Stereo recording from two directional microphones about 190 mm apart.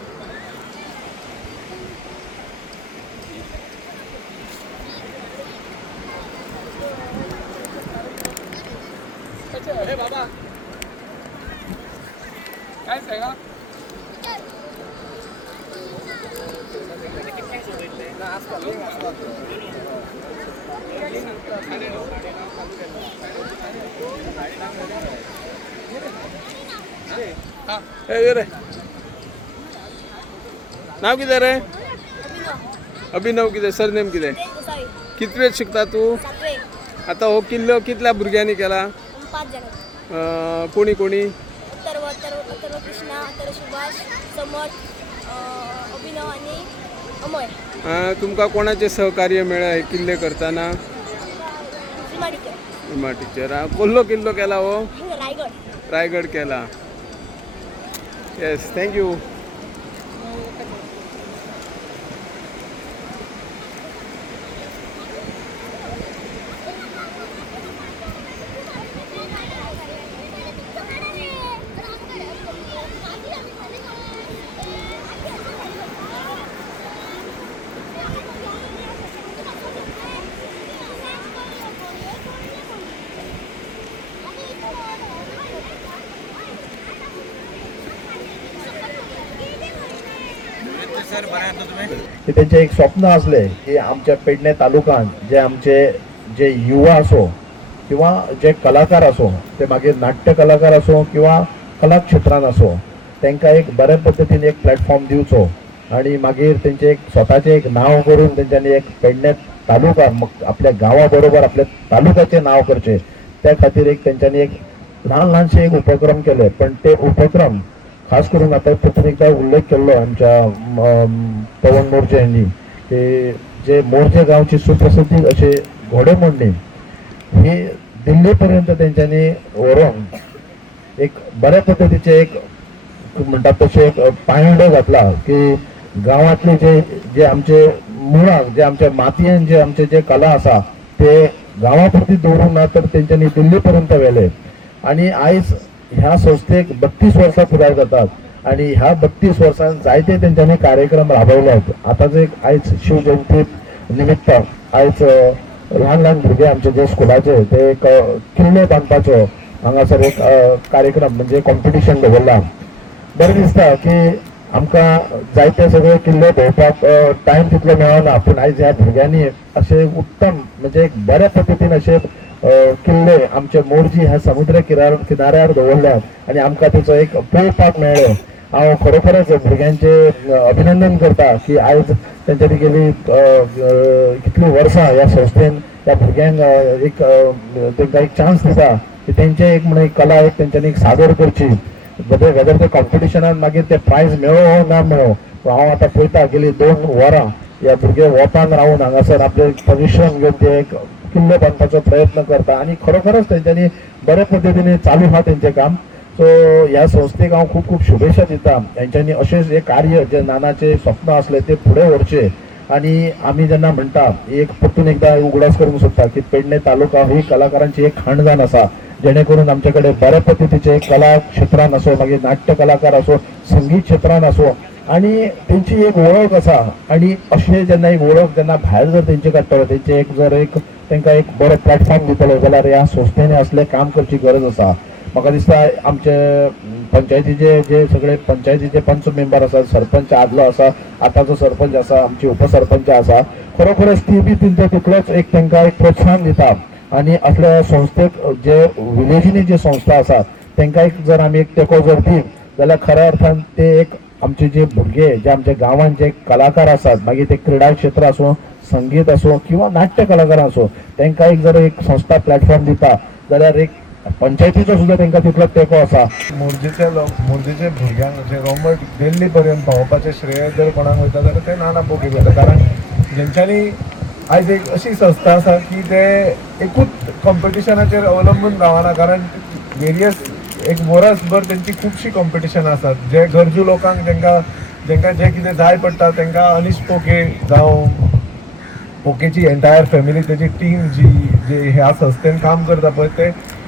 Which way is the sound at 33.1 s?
Centre (ahead or behind).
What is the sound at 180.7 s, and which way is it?
A man's voice, 45° left (ahead or behind).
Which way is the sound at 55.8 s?
Centre (ahead or behind).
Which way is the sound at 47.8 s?
Centre (ahead or behind).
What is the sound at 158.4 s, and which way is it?
Speech, 45° left (ahead or behind).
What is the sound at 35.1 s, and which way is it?
Speech, centre (ahead or behind).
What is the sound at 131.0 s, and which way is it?
A man's voice, 45° left (ahead or behind).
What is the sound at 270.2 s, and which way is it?
A man's voice, 45° left (ahead or behind).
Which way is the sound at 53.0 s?
5° right (ahead or behind).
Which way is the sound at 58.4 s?
5° right (ahead or behind).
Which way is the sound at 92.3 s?
45° left (ahead or behind).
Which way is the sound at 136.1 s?
45° left (ahead or behind).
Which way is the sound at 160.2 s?
45° left (ahead or behind).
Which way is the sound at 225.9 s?
45° left (ahead or behind).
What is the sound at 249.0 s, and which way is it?
A man's voice, 45° left (ahead or behind).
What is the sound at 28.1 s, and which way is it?
Speech, centre (ahead or behind).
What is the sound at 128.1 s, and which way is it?
A man's voice, 45° left (ahead or behind).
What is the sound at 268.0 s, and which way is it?
A man's voice, 50° left (ahead or behind).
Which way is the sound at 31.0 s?
Centre (ahead or behind).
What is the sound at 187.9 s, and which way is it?
A man's voice, 45° left (ahead or behind).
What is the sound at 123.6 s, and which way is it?
A man's voice, 45° left (ahead or behind).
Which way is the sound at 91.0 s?
60° right (ahead or behind).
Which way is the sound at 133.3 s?
45° left (ahead or behind).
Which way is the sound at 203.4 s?
45° left (ahead or behind).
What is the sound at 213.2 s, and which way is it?
A man's voice, 45° left (ahead or behind).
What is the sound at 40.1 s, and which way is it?
Speech, centre (ahead or behind).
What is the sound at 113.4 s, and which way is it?
A man's voice, 45° left (ahead or behind).